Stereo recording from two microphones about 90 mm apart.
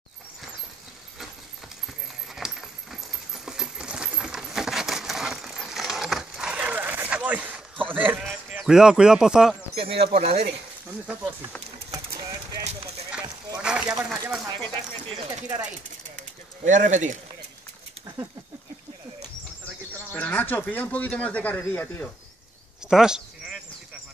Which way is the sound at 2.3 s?
5° right (ahead or behind).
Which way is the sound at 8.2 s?
5° right (ahead or behind).